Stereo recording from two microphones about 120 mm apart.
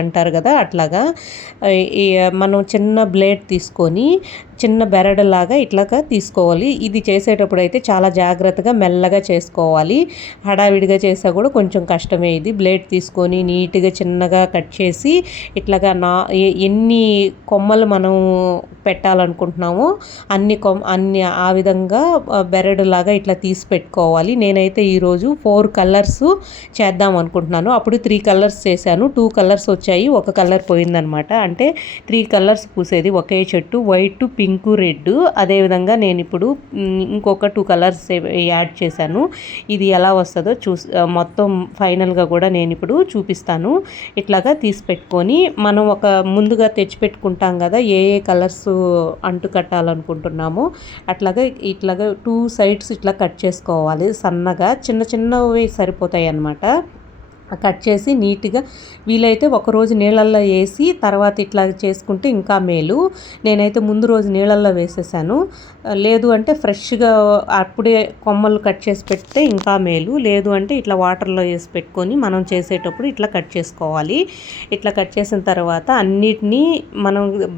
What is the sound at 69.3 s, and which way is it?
A woman's voice, 35° left (ahead or behind).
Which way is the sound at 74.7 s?
35° left (ahead or behind).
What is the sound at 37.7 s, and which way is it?
A woman's voice, 20° left (ahead or behind).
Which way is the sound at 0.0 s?
55° left (ahead or behind).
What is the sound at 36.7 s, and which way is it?
Speech, 10° left (ahead or behind).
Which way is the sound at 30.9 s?
40° left (ahead or behind).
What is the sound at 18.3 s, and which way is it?
A woman's voice, 75° left (ahead or behind).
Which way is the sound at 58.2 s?
40° left (ahead or behind).